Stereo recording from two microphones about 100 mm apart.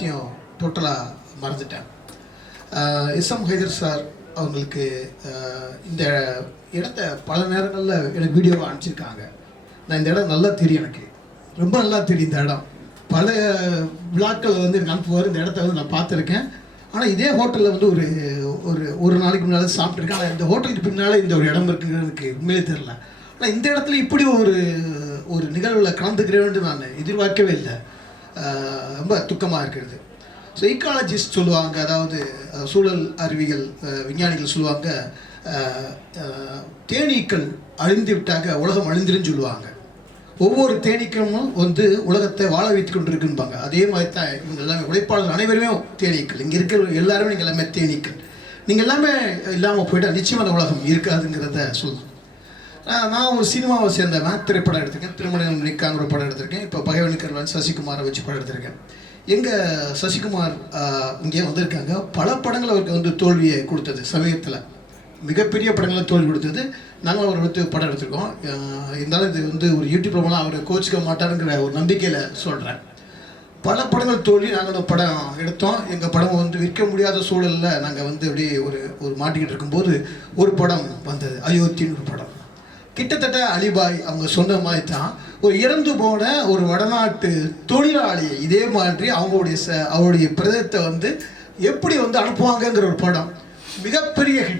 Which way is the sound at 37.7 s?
50° left (ahead or behind).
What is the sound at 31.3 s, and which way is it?
A man's voice, 50° left (ahead or behind).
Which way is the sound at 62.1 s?
45° left (ahead or behind).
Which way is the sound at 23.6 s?
45° left (ahead or behind).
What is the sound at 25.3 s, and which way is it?
A man's voice, 50° left (ahead or behind).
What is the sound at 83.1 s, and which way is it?
Speech, 40° left (ahead or behind).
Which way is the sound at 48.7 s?
50° left (ahead or behind).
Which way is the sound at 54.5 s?
50° left (ahead or behind).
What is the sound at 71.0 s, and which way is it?
Speech, 50° left (ahead or behind).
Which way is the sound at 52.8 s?
50° left (ahead or behind).